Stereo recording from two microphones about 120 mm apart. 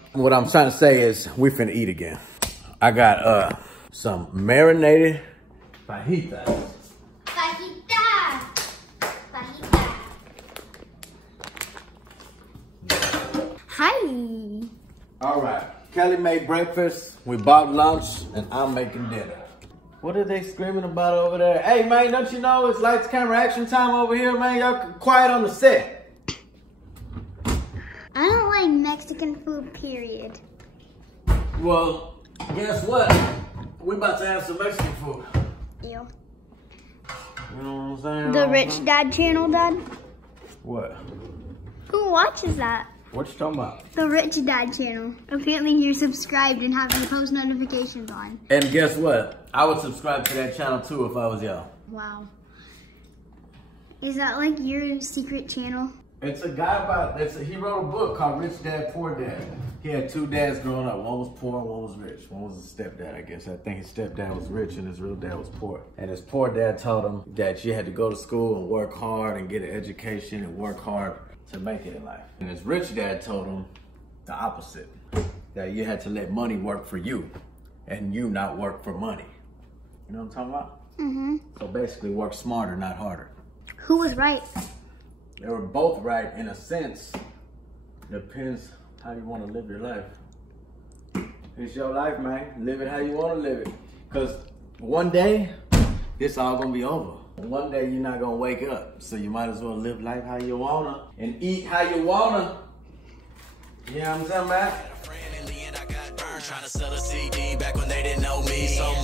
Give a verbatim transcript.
What I'm trying to say is we finna eat again. I got uh some marinated fajitas. Fajita. Fajita. Hi. All right. Kelly made breakfast. We bought lunch, and I'm making dinner. What are they screaming about over there? Hey, man, don't you know it's lights, camera, action time over here, man? Y'all quiet on the set. I don't like Mexican food, period. Well, guess what? We about to have some Mexican food. Ew. You know what I'm saying? The Rich Dad channel, Dad? What? Who watches that? What you talking about? The Rich Dad channel. Apparently you're subscribed and have your post notifications on. And guess what? I would subscribe to that channel too if I was y'all. Wow. Is that like your secret channel? It's a guy about, it's a, he wrote a book called Rich Dad, Poor Dad. He had two dads growing up. One was poor and one was rich. One was a stepdad, I guess. I think his stepdad was rich and his real dad was poor. And his poor dad told him that you had to go to school and work hard and get an education and work hard to make it in life. And his rich dad told him the opposite, that you had to let money work for you and you not work for money. You know what I'm talking about? Mm-hmm. So basically work smarter, not harder. Who was right? They were both right in a sense. Depends how you want to live your life. It's your life, man. Live it how you want to live it. Because one day, it's all going to be over. One day, you're not going to wake up. So you might as well live life how you want to and eat how you want to. You know what I'm saying, man? Trying to sell a C D back when they didn't know me. So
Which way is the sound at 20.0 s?
10° left (ahead or behind).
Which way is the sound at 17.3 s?
5° left (ahead or behind).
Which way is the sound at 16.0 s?
20° left (ahead or behind).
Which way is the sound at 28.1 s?
35° left (ahead or behind).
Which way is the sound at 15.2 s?
Centre (ahead or behind).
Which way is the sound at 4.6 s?
Centre (ahead or behind).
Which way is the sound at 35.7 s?
25° left (ahead or behind).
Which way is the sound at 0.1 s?
40° right (ahead or behind).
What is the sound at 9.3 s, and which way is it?
Bouncing, 30° left (ahead or behind).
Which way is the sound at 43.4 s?
5° right (ahead or behind).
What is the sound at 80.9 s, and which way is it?
Speech, 25° right (ahead or behind).